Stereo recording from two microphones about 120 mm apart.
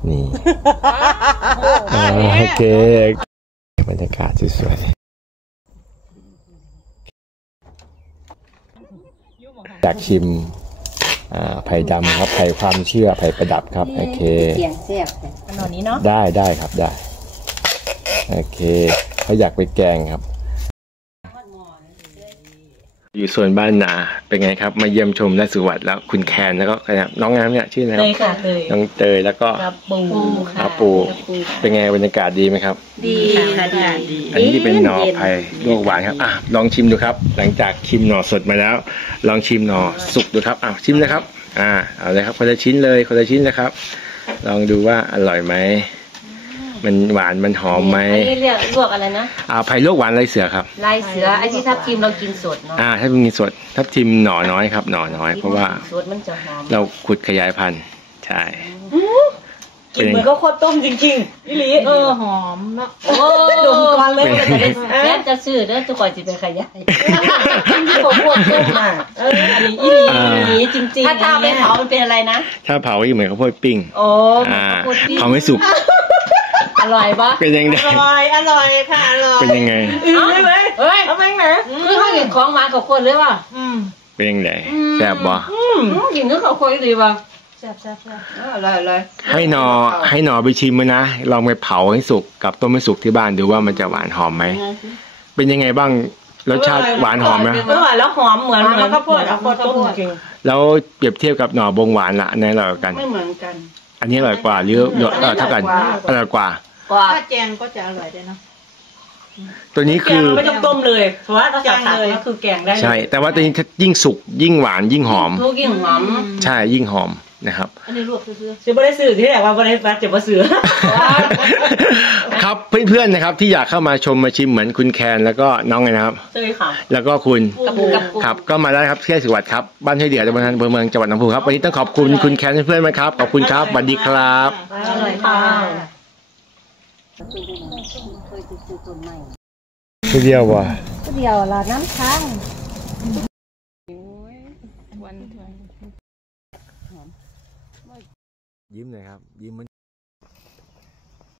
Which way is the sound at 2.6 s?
45° right (ahead or behind).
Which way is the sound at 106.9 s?
25° right (ahead or behind).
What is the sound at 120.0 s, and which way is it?
Speech, 30° right (ahead or behind).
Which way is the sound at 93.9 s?
35° right (ahead or behind).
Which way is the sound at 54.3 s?
50° right (ahead or behind).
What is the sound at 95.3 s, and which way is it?
Speech, 50° right (ahead or behind).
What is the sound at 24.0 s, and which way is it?
Speech, 30° right (ahead or behind).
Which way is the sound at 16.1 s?
30° right (ahead or behind).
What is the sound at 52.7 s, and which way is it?
Speech, 50° right (ahead or behind).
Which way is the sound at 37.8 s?
70° right (ahead or behind).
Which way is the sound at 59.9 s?
40° right (ahead or behind).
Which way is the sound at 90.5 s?
60° right (ahead or behind).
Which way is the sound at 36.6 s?
35° right (ahead or behind).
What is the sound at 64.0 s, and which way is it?
Speech, 40° right (ahead or behind).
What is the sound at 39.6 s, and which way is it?
Speech, 50° right (ahead or behind).